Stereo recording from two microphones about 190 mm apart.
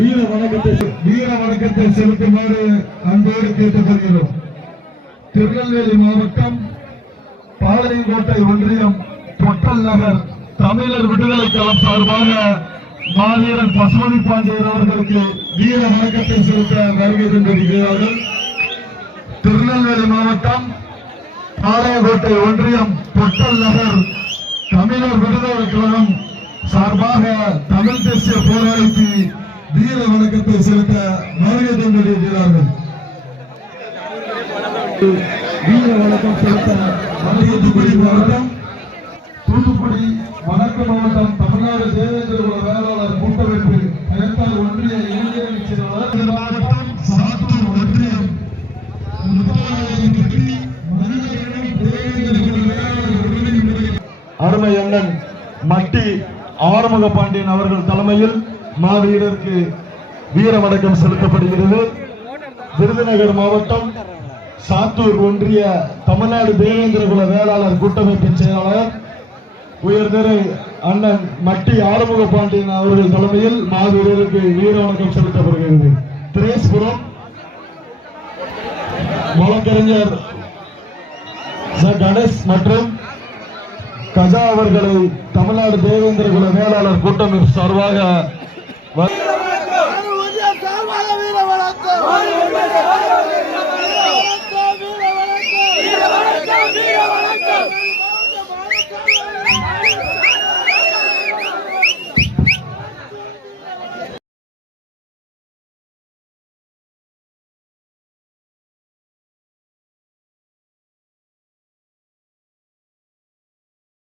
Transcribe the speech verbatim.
வீர வணக்கத்தை வீர வணக்கத்தை செலுத்துமாறு அன்போடு கேட்டுக்கொள்கிறோம். திருநெல்வேலி மாவட்டம் பாளையங்கோட்டை ஒன்றியம் பொட்டல் நகர் தமிழர் விடுதலை களம் சார்பாக மாவீரன் பசுமதி பாண்டியன் அவர்களுக்கு வீர வணக்கத்தை செலுத்த வருகை தந்திருக்கிறார்கள். திருநெல்வேலி மாவட்டம் பாளையங்கோட்டை ஒன்றியம் பொட்டல் நகர் தமிழர் விடுதலை கழகம் சார்பாக தமிழ் தேசிய போராளிக்கு வீர வணக்கத்தை செலுத்த வருகை தந்திருக்கிறார்கள். வீர வணக்கம் செலுத்த தூத்துக்குடி மாவட்டம் தூத்துக்குடி வடக்கு மாவட்டம் தமிழ்நாடு தேவேந்திர குல வேளாளர் கூட்டமைப்பு பெயர்த்தால் ஒன்றிய இளைஞரணி செயலாளர் மாவட்டம் சாத்தூர் ஒன்றியம் அருமை அண்ணன் மட்டி ஆறுமுக பாண்டியன் அவர்கள் தலைமையில் மாவீரருக்கு வீர வணக்கம் செலுத்தப்படுகிறது. விருதுநகர் மாவட்டம் சாத்தூர் ஒன்றிய தமிழ்நாடு தேவேந்திர குல வேளாளர் கூட்டமைப்பின் செயலாளர் உயர்திரு அண்ணன் மட்டி ஆறுமுக பாண்டியன் அவர்கள் தலைமையில் மாவீரருக்கு வீர வணக்கம் செலுத்தப்படுகிறது. திரேஸ்புரம் வழக்கறிஞர் கணேஷ் மற்றும் கஜா அவர்களை தமிழ்நாடு தேவேந்திர குல வேளாளர் கூட்டமைப்பு சார்பாக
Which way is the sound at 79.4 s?
35° right (ahead or behind).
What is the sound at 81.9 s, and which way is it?
A man's voice, 35° right (ahead or behind).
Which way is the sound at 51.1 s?
50° left (ahead or behind).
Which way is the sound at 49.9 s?
35° left (ahead or behind).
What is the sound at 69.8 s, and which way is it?
A man's voice, 25° right (ahead or behind).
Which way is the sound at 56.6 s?
15° right (ahead or behind).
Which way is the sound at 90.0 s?
15° right (ahead or behind).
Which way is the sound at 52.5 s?
75° right (ahead or behind).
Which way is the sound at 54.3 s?
15° right (ahead or behind).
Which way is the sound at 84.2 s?
15° right (ahead or behind).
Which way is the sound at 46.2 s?
15° left (ahead or behind).